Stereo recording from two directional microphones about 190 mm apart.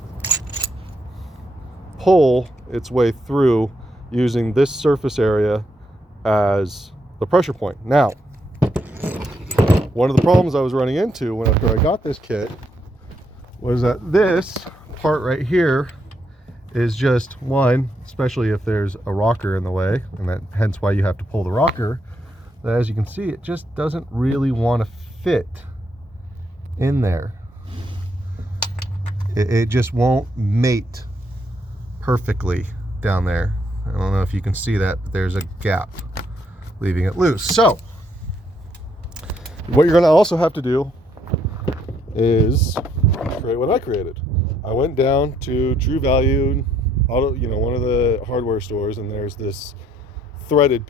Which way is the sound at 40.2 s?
5° left (ahead or behind).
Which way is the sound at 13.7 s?
Centre (ahead or behind).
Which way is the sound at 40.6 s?
15° left (ahead or behind).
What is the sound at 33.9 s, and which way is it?
Speech, 5° right (ahead or behind).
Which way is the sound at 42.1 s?
40° left (ahead or behind).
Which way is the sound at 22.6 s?
5° right (ahead or behind).